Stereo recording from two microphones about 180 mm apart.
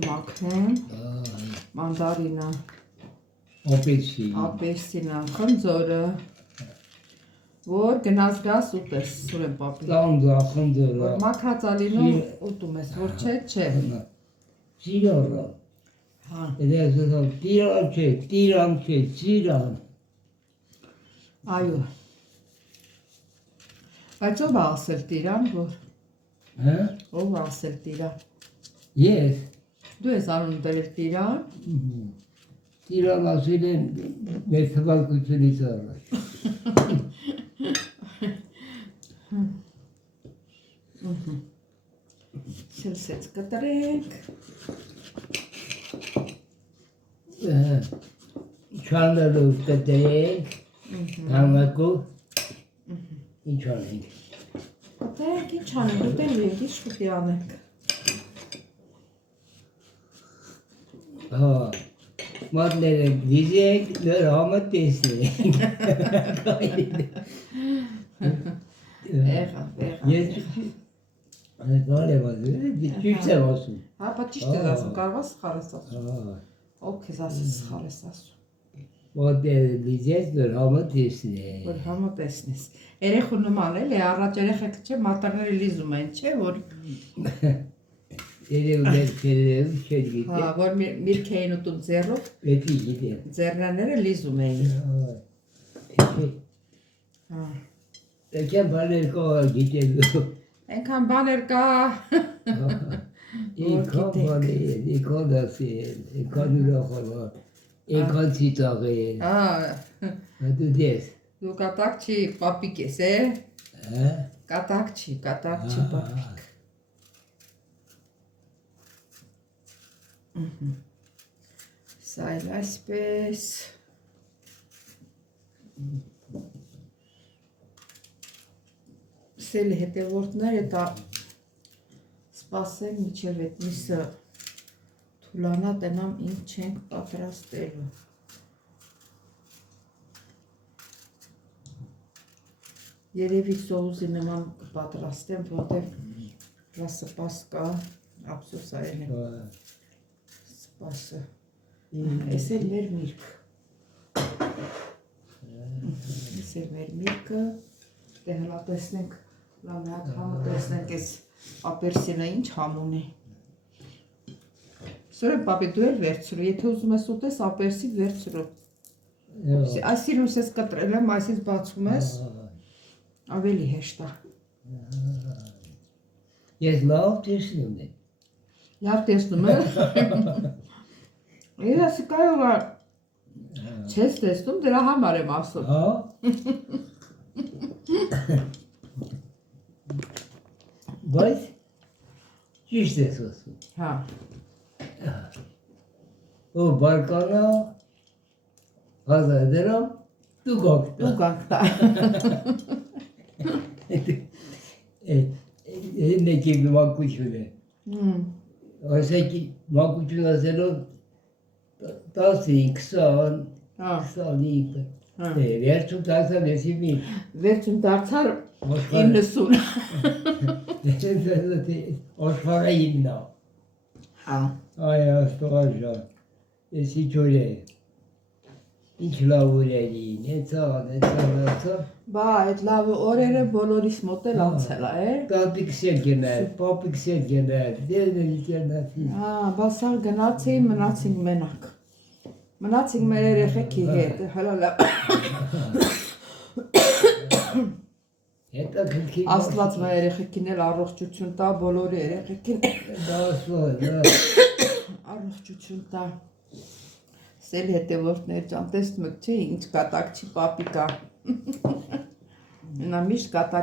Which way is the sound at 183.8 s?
25° right (ahead or behind).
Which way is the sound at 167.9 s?
30° right (ahead or behind).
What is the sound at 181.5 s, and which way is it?
A woman's voice, 30° right (ahead or behind).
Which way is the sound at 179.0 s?
30° right (ahead or behind).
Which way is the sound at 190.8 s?
20° right (ahead or behind).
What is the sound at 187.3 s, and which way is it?
Laughter, 35° right (ahead or behind).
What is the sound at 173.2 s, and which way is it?
Speech, 30° right (ahead or behind).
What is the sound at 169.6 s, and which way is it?
Speech, 35° right (ahead or behind).